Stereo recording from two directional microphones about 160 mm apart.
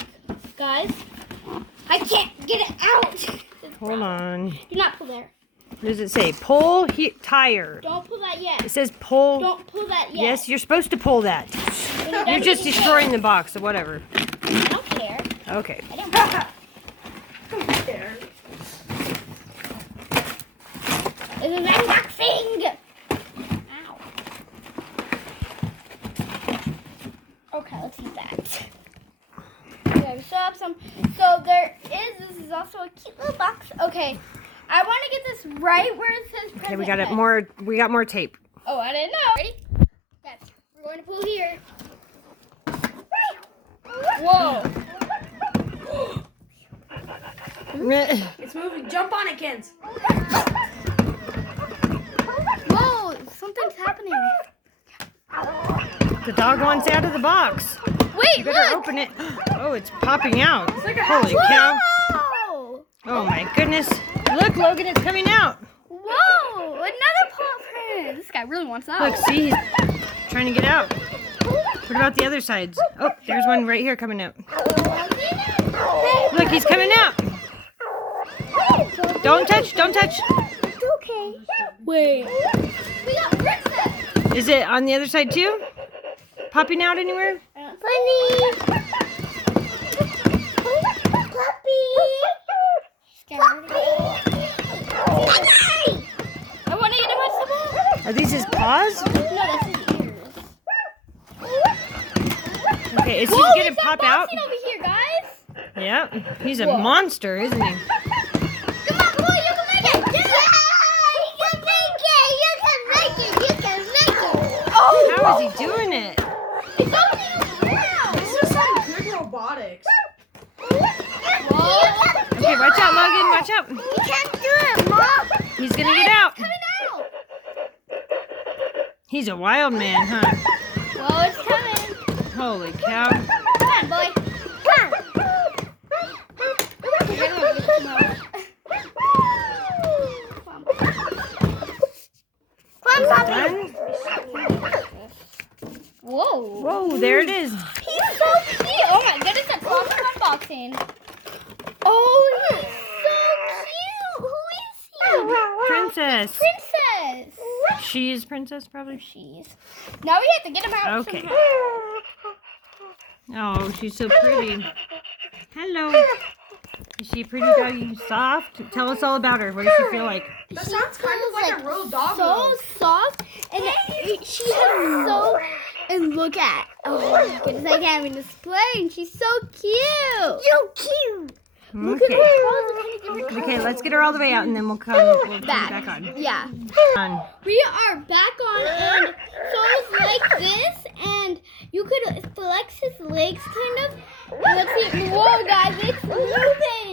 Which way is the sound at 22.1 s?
40° right (ahead or behind).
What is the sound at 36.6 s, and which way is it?
Speech, 15° left (ahead or behind).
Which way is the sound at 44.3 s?
40° right (ahead or behind).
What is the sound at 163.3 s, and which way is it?
Speech, centre (ahead or behind).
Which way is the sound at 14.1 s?
10° right (ahead or behind).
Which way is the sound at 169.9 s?
20° right (ahead or behind).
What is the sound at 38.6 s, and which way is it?
A child's voice, 50° right (ahead or behind).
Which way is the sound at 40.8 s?
50° right (ahead or behind).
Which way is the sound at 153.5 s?
30° right (ahead or behind).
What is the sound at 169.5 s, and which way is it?
Speech, 10° right (ahead or behind).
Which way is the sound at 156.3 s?
40° right (ahead or behind).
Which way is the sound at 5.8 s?
25° left (ahead or behind).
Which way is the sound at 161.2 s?
35° right (ahead or behind).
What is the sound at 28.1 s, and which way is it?
Dog, 40° right (ahead or behind).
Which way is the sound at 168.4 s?
20° right (ahead or behind).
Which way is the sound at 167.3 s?
15° right (ahead or behind).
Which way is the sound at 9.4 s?
45° right (ahead or behind).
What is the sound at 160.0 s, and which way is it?
A child's voice, 50° right (ahead or behind).